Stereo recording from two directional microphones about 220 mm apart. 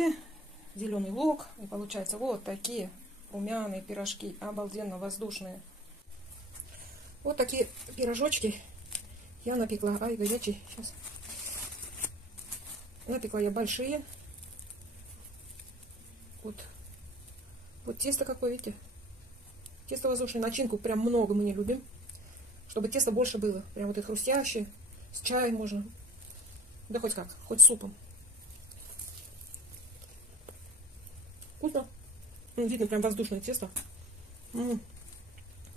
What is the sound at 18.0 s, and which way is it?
Speech, 40° right (ahead or behind).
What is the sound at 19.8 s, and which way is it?
Speech, 35° right (ahead or behind).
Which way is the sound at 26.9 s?
40° right (ahead or behind).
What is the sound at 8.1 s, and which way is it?
Speech, 35° right (ahead or behind).